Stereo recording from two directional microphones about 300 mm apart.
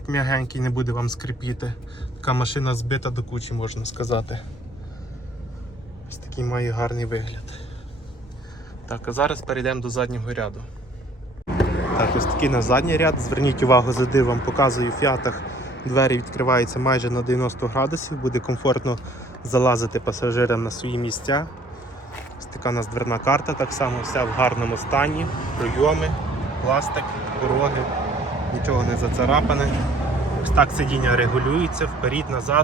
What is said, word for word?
М'ягенький, не буде вам скрипіти. Така машина збита до кучі, можна сказати. Ось такий має гарний вигляд. Так, а зараз перейдемо до заднього ряду. Так, ось такий на задній ряд. Зверніть увагу, зади вам показую в Фіатах. Двері відкриваються майже на дев'яносто градусів. Буде комфортно залазити пасажирам на свої місця. Ось така у нас дверна карта, так само вся в гарному стані. Пройоми, пластик, пороги. Нічого не зацарапане. Ось так сидіння регулюється вперед, назад.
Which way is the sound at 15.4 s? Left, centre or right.
Left.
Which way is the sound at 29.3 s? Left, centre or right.
Centre.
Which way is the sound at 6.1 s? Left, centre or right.
Centre.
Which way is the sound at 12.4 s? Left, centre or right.
Centre.